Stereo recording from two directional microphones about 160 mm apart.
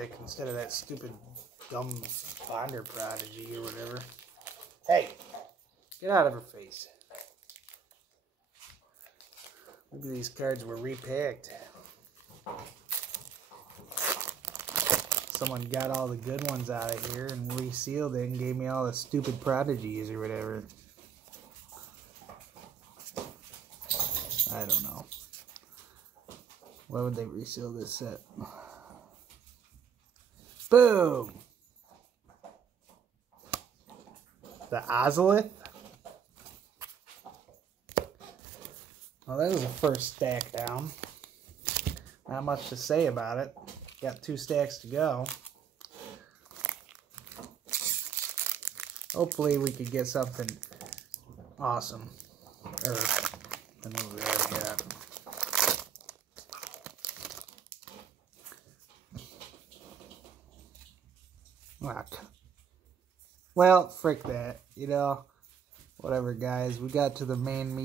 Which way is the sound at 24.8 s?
5° right (ahead or behind).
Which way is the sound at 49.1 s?
Centre (ahead or behind).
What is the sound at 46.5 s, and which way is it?
Crumpling, 5° right (ahead or behind).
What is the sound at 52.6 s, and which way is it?
Crumpling, 5° right (ahead or behind).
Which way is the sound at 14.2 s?
15° right (ahead or behind).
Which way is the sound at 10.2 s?
10° right (ahead or behind).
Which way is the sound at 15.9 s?
10° right (ahead or behind).